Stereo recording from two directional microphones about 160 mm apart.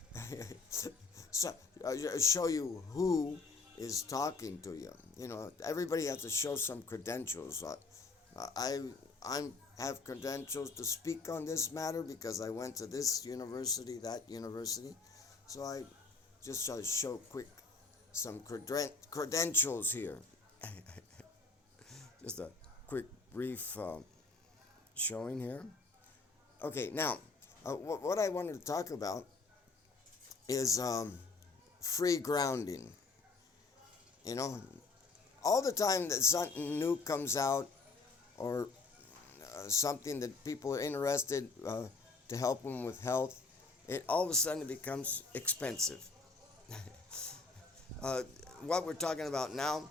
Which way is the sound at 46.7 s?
5° left (ahead or behind).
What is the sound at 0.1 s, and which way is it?
Speech, 15° left (ahead or behind).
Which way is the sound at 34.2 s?
20° left (ahead or behind).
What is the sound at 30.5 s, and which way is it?
Speech, 20° left (ahead or behind).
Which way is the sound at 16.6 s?
20° left (ahead or behind).